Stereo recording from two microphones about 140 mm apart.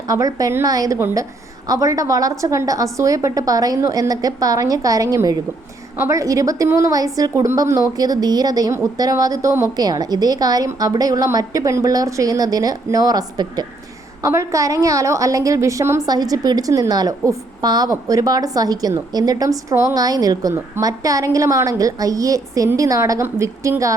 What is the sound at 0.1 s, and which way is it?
A woman's voice, 25° right (ahead or behind).